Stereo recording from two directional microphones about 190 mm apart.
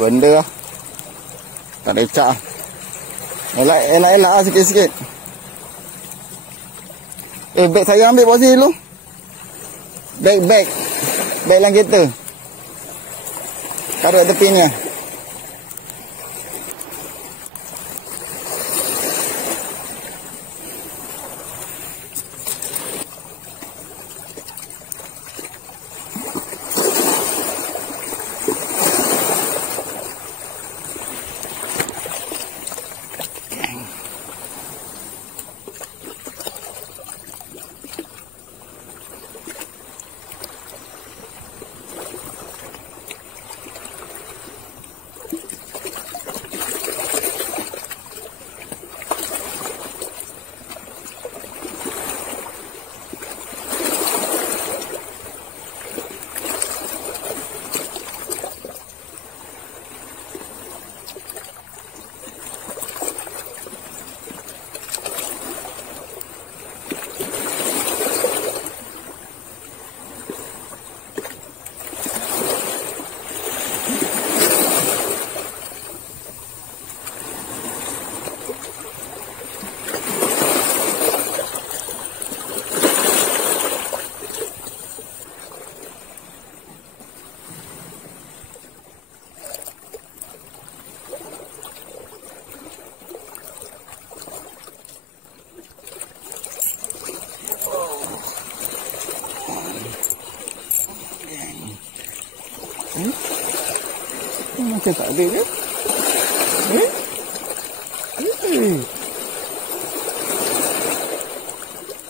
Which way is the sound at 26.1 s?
20° left (ahead or behind).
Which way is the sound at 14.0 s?
50° right (ahead or behind).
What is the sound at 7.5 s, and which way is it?
Speech, 35° right (ahead or behind).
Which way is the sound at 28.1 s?
15° left (ahead or behind).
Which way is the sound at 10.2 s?
55° right (ahead or behind).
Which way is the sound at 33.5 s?
45° right (ahead or behind).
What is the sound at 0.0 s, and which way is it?
Speech, 45° right (ahead or behind).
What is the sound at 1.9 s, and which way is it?
Speech, 55° right (ahead or behind).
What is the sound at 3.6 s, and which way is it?
Speech, 50° right (ahead or behind).